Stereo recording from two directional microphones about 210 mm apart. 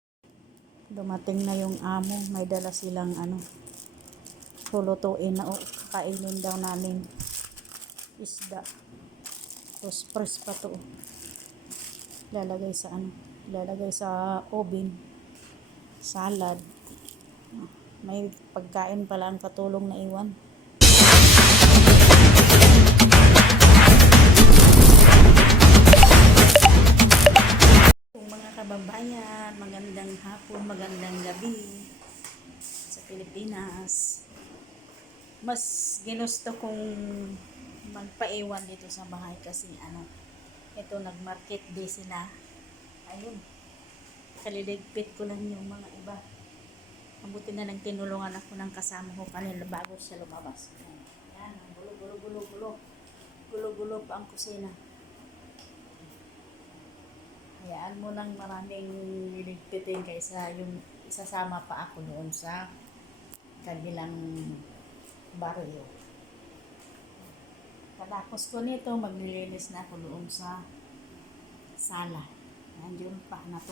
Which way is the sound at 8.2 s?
15° right (ahead or behind).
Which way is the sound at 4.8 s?
15° right (ahead or behind).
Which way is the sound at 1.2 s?
20° right (ahead or behind).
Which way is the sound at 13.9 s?
15° right (ahead or behind).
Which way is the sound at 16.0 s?
25° right (ahead or behind).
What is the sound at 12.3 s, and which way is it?
Speech, 20° right (ahead or behind).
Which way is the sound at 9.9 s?
25° right (ahead or behind).